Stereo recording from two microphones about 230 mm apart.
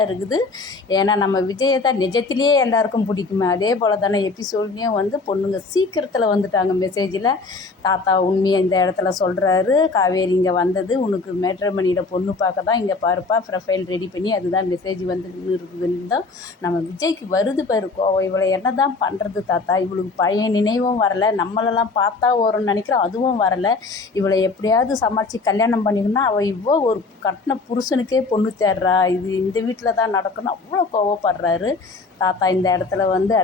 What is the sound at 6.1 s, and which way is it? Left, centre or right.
Speech, centre.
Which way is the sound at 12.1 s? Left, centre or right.
Centre.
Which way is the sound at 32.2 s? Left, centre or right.
Centre.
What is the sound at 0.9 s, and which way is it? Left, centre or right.
Speech, centre.